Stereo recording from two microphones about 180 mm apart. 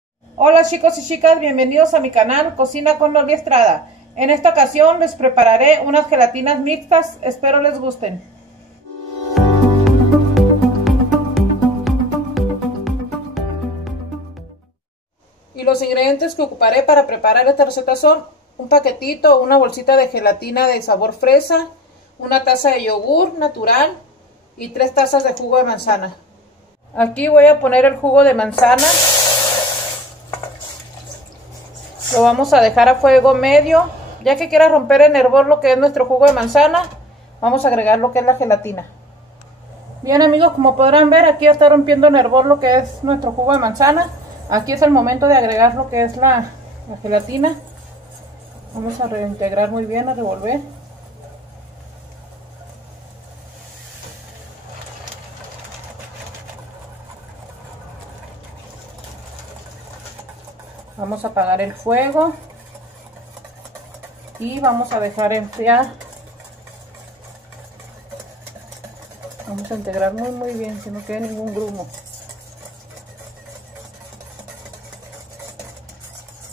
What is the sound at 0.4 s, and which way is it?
A woman's voice, 40° right (ahead or behind).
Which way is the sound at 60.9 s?
10° right (ahead or behind).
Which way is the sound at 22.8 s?
60° left (ahead or behind).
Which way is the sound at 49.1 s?
15° right (ahead or behind).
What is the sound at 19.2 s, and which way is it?
Speech, 60° left (ahead or behind).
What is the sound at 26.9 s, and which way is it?
A woman's voice, 10° left (ahead or behind).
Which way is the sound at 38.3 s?
15° left (ahead or behind).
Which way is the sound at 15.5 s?
60° left (ahead or behind).